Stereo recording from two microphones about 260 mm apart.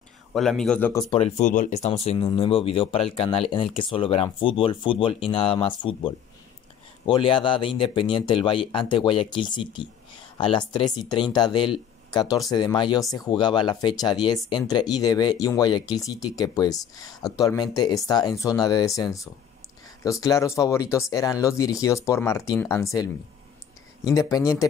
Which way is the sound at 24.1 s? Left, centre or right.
Centre.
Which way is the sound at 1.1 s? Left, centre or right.
Left.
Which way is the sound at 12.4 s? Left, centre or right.
Centre.